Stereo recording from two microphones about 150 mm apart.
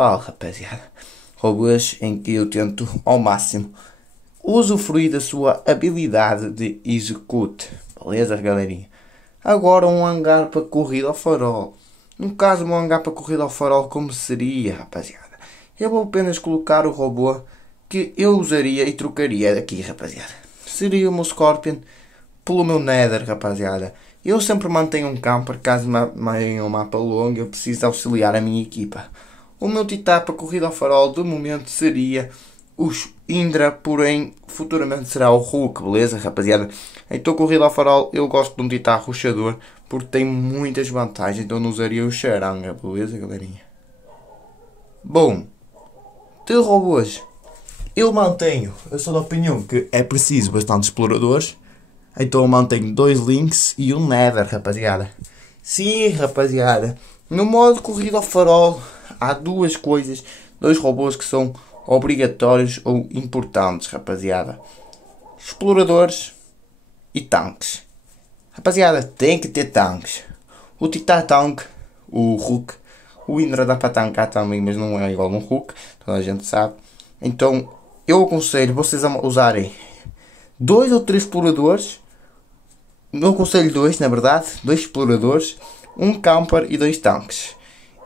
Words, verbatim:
Ó, rapaziada, robôs em que eu tento ao máximo usufruir da sua habilidade de execute. Beleza, galerinha? Agora um hangar para corrida ao farol. No caso, um hangar para corrida ao farol, como seria, rapaziada? Eu vou apenas colocar o robô que eu usaria e trocaria aqui, rapaziada. Seria o meu Scorpion pelo meu Nether, rapaziada. Eu sempre mantenho um camper, caso venha um mapa longo, eu preciso auxiliar a minha equipa. O meu titã para corrida ao farol, de momento, seria os Indra, porém, futuramente será o Hulk, beleza, rapaziada? Então, corrida ao farol, eu gosto de um titã rushador, porque tem muitas vantagens, então não usaria o Charanga, beleza, galerinha? Bom, de robôs, eu mantenho, eu sou da opinião que é preciso bastante exploradores, então eu mantenho dois Lynx e um Nether, rapaziada. Sim, rapaziada, no modo corrida ao farol, há duas coisas, dois robôs que são obrigatórios ou importantes, rapaziada. Exploradores e tanques. Rapaziada, tem que ter tanques. O Titã tanque, o Hulk, o Indra dá para tancar também, mas não é igual no Hulk, toda a gente sabe. Então, eu aconselho vocês a usarem dois ou três exploradores. Eu aconselho dois, na verdade, dois exploradores, um camper e dois tanques.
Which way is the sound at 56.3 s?
15° right (ahead or behind).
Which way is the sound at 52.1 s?
15° left (ahead or behind).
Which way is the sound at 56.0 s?
Centre (ahead or behind).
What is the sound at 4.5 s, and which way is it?
Speech, 10° left (ahead or behind).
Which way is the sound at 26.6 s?
45° right (ahead or behind).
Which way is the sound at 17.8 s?
10° right (ahead or behind).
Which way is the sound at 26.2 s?
25° right (ahead or behind).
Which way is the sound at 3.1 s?
30° left (ahead or behind).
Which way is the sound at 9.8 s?
30° right (ahead or behind).